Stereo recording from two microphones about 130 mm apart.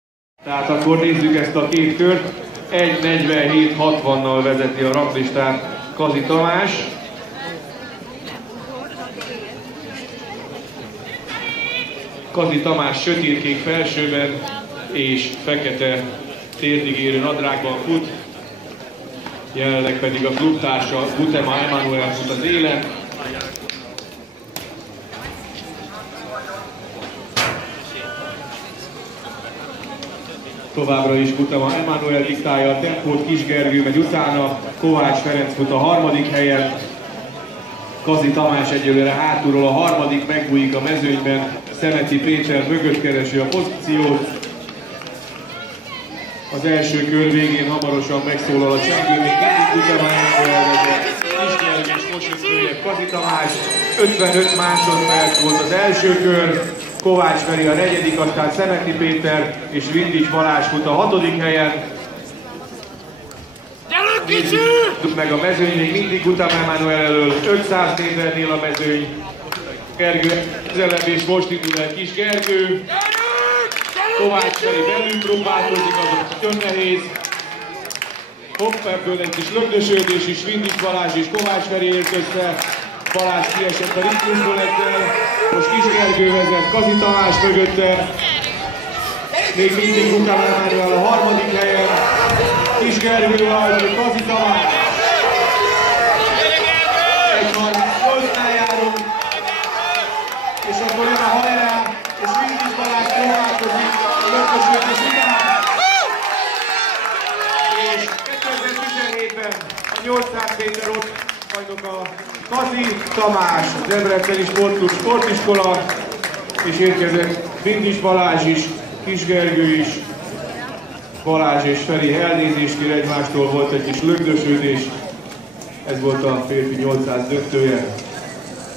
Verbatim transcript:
Tehát akkor nézzük ezt a két kört. egy negyvenhét hatvannal vezeti a ranglistát Kazi Tamás. Kazi Tamás sötétkék felsőben és fekete térdigérő nadrágban fut. Jelenleg pedig a klubtársa Butema Emanuel fut az élen. Továbbra is Butema Emanuel diktálja a tempót, Kis Gergő megy utána, Kovács Ferenc fut a harmadik helyen. Kazi Tamás egyelőre hátulról a harmadik, megbújik a mezőnyben, Szemeti Péter mögött keresi a pozíciót. Az első kör végén hamarosan megszólal a csengő, még mindig Butema Emanuel vezet. Kis Gergő és most jött följebb Kazi Tamás, ötvenöt másodperc volt az első kör. Kovács Feri a negyedik, aztán Szemeti Péter és Vindics Balázs fut a hatodik helyen. Nézzük meg a mezőny, még mindig Butema Emanuel elől, ötszáz méternél a mezőny. Gergő közelebb és most indul el Kis Gergő. Kovács Feri belül próbálkozik, az nagyon nehéz. Hopp, ebből egy kis lögdösödés is, Vindics Balázs és Kovács Feri ért össze. Balázs kiesett a ritmusból ezzel, most Kis Gergő vezet, Kazi Tamás mögötte. Még mindig Butema Emanuel a harmadik helyen. Kis Gergő vagy, Kazi Tamás. egy harmincnyolcnál járunk. És akkor jön a hajrá, és Vindics Balázs próbálkozik a lögdösödés után. És kétezer-tizenhétben a nyolcszáz méter ott bajnok a Kazi Tamás, a Debreceni Sportklub sportiskola, és érkezett Vindics Balázs is, Kis Gergő is. Balázs és Feri elnézést kér egymástól, volt egy kis lögdösödés. Ez volt a férfi nyolcszáz döntője.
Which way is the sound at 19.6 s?
50° left (ahead or behind).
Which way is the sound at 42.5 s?
50° left (ahead or behind).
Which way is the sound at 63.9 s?
25° left (ahead or behind).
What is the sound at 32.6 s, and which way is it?
Speech, 30° left (ahead or behind).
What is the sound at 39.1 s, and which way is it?
A man's voice, 40° left (ahead or behind).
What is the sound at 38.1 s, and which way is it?
A man's voice, 45° left (ahead or behind).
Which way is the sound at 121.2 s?
20° right (ahead or behind).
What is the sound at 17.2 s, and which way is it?
A man's voice, 35° left (ahead or behind).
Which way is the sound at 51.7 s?
55° left (ahead or behind).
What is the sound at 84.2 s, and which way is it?
Speech, 70° left (ahead or behind).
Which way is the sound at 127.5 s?
25° right (ahead or behind).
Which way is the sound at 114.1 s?
10° right (ahead or behind).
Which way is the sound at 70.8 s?
30° left (ahead or behind).